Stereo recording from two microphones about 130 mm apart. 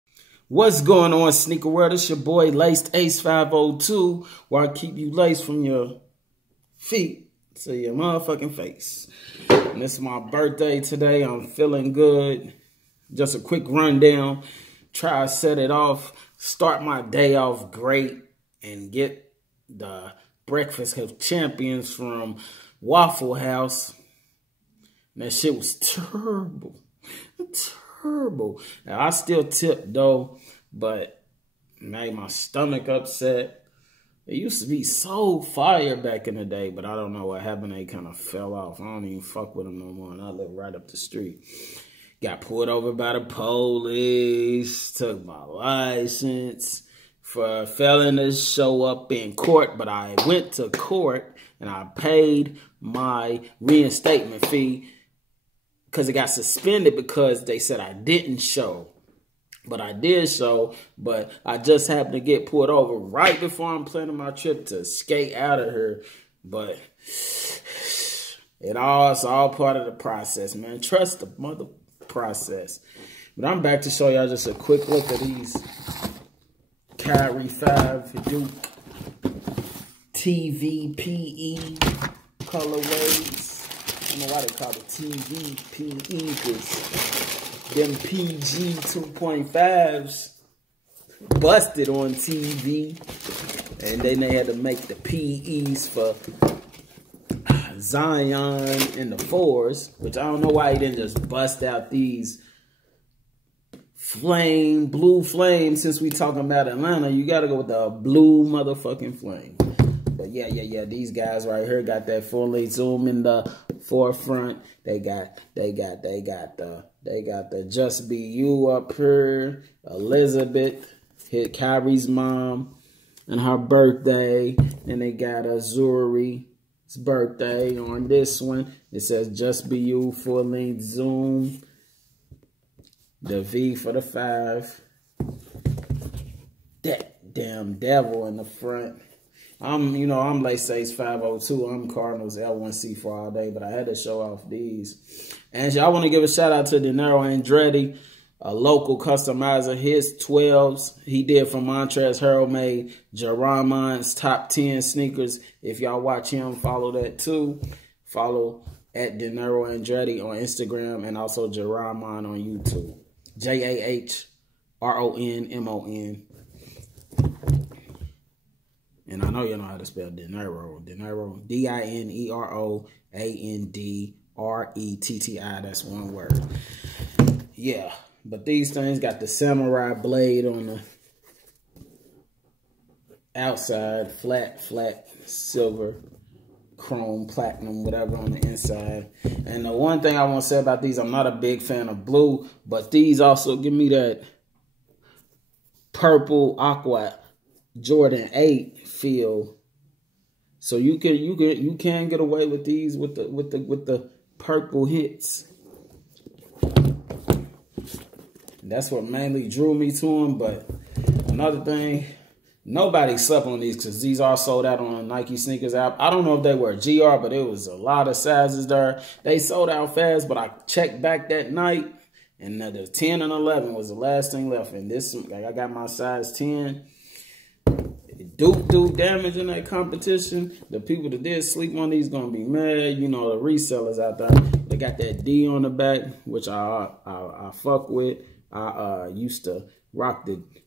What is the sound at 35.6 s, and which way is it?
Speech, 45° right (ahead or behind).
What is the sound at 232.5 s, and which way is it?
Speech, 55° right (ahead or behind).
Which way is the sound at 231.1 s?
50° right (ahead or behind).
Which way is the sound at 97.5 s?
20° left (ahead or behind).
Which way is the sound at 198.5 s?
55° right (ahead or behind).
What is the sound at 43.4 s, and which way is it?
Speech, 10° left (ahead or behind).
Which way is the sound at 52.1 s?
10° left (ahead or behind).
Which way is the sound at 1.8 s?
50° right (ahead or behind).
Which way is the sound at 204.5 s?
25° left (ahead or behind).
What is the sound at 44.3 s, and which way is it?
Speech, 5° left (ahead or behind).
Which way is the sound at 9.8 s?
25° left (ahead or behind).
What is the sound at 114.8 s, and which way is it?
Speech, 60° right (ahead or behind).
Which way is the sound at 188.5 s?
15° left (ahead or behind).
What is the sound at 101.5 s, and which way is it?
Speech, 60° right (ahead or behind).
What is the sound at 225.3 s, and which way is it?
Speech, 40° right (ahead or behind).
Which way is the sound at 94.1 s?
60° right (ahead or behind).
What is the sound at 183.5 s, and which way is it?
Speech, 25° left (ahead or behind).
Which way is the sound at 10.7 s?
55° right (ahead or behind).